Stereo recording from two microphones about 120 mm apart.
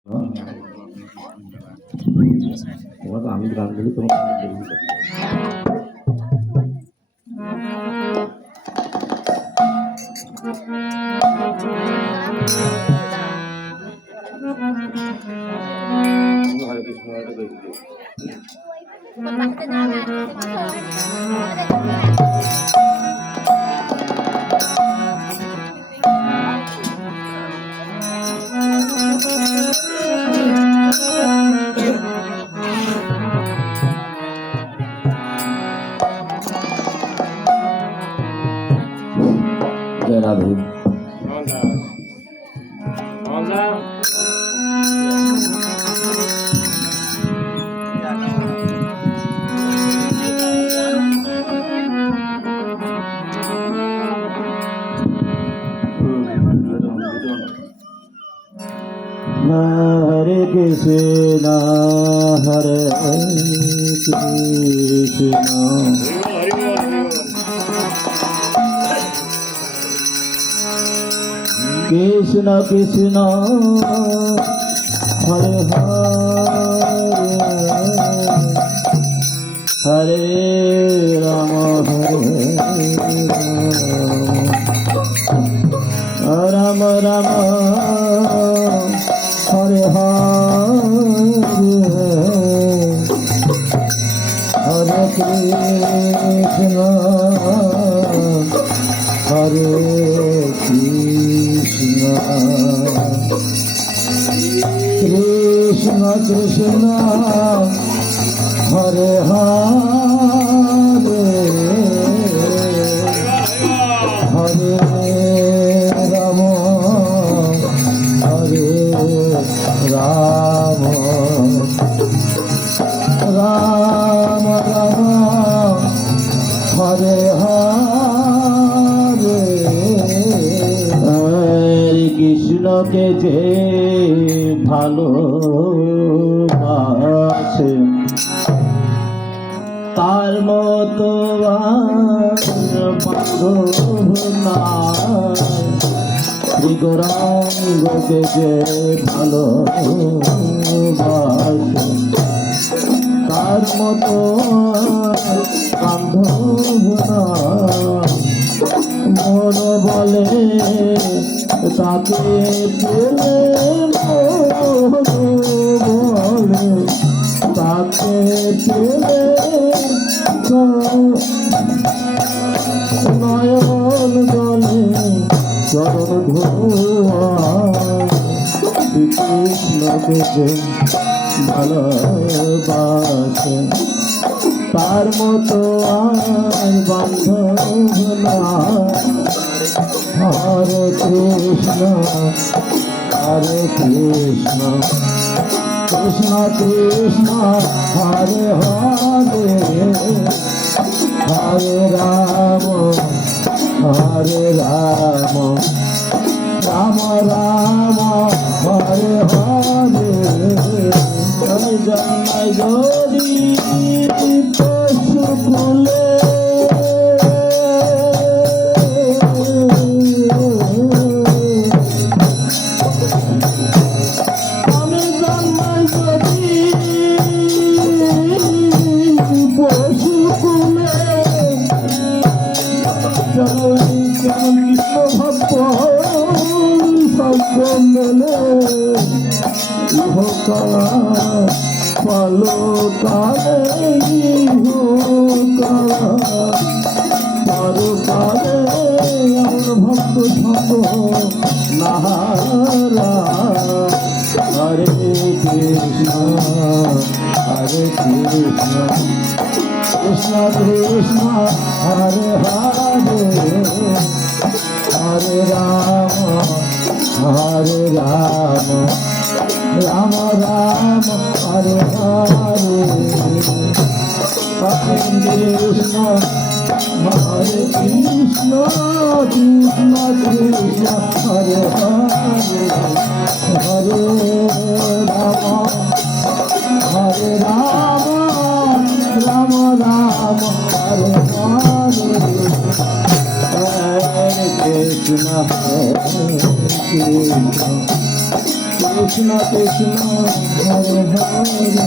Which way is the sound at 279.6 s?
30° left (ahead or behind).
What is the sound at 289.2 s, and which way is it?
Music, 30° left (ahead or behind).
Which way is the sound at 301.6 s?
30° right (ahead or behind).